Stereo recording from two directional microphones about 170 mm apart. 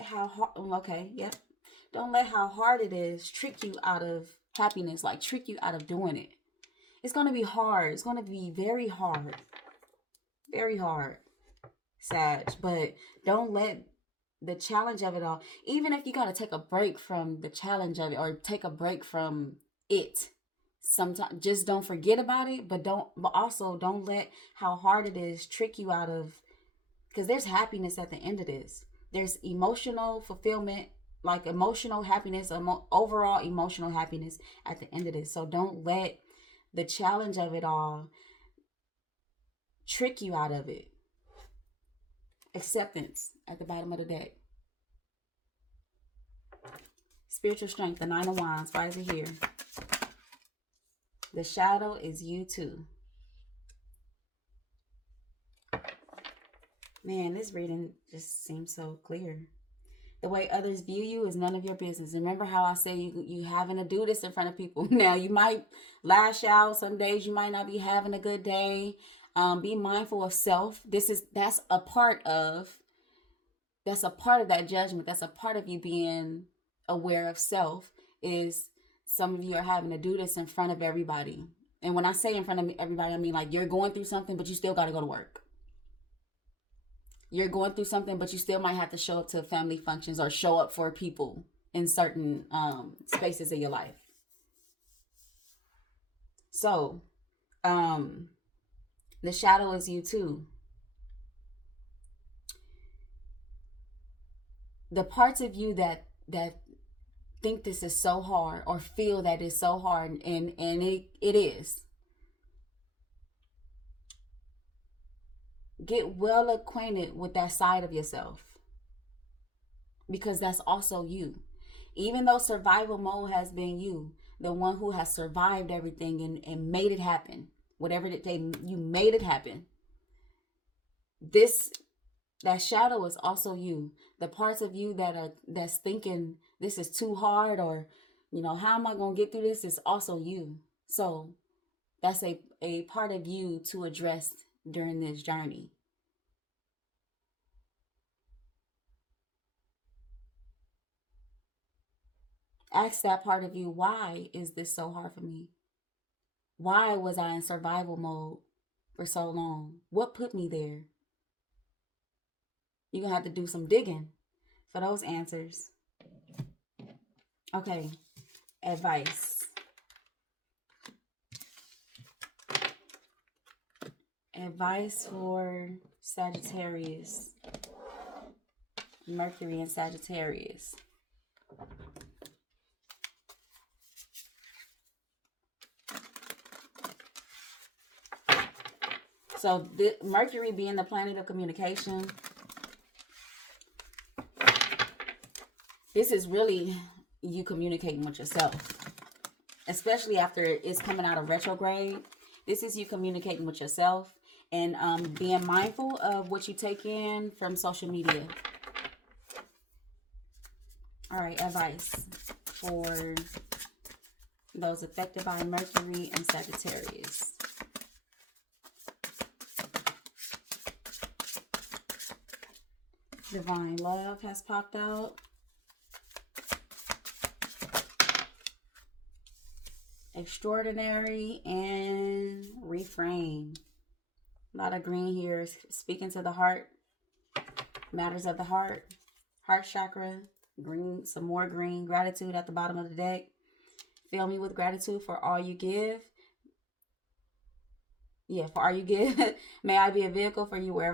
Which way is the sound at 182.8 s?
15° left (ahead or behind).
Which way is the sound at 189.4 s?
35° left (ahead or behind).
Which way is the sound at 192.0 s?
5° left (ahead or behind).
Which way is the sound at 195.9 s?
35° left (ahead or behind).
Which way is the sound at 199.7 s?
35° left (ahead or behind).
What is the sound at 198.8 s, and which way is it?
Typing, centre (ahead or behind).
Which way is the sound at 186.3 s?
Centre (ahead or behind).